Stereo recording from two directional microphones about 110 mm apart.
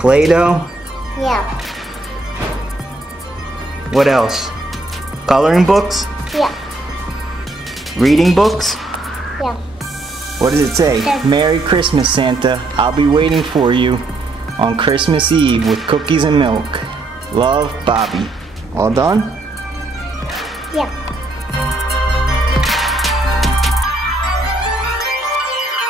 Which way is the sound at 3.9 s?
Centre (ahead or behind).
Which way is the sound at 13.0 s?
45° right (ahead or behind).